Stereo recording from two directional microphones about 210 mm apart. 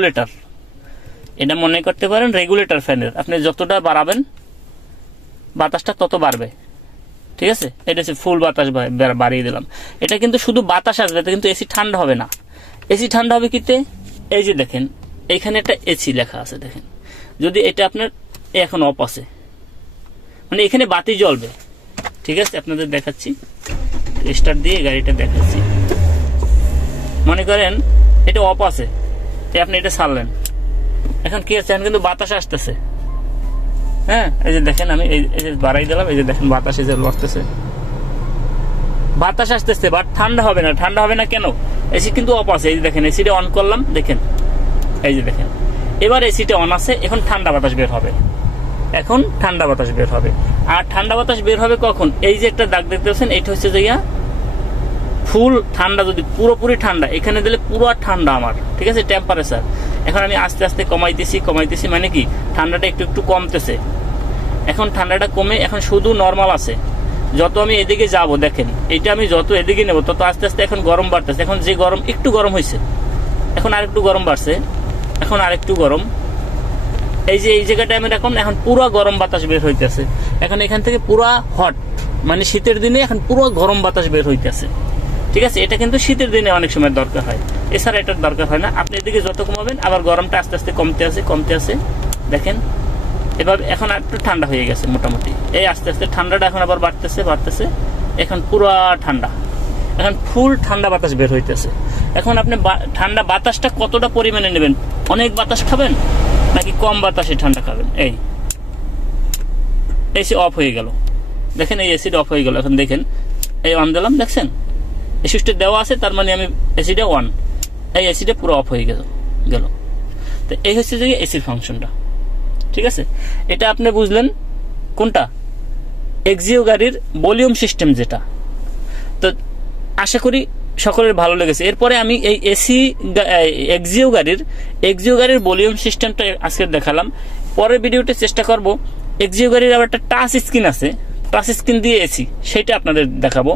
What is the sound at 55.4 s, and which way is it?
Speech, 5° left (ahead or behind).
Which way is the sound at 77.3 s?
Centre (ahead or behind).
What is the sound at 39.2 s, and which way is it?
Speech, 20° right (ahead or behind).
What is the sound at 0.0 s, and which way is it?
Speech, centre (ahead or behind).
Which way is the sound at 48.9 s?
10° right (ahead or behind).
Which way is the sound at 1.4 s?
Centre (ahead or behind).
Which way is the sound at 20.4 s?
Centre (ahead or behind).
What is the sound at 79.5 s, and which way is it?
Speech, 10° right (ahead or behind).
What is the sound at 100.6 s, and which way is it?
Speech, 15° right (ahead or behind).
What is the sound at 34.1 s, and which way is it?
Speech, 5° right (ahead or behind).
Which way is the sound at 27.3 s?
Centre (ahead or behind).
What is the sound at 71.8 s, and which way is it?
A man's voice, 5° left (ahead or behind).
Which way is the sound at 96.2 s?
5° left (ahead or behind).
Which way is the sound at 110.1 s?
Centre (ahead or behind).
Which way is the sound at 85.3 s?
Centre (ahead or behind).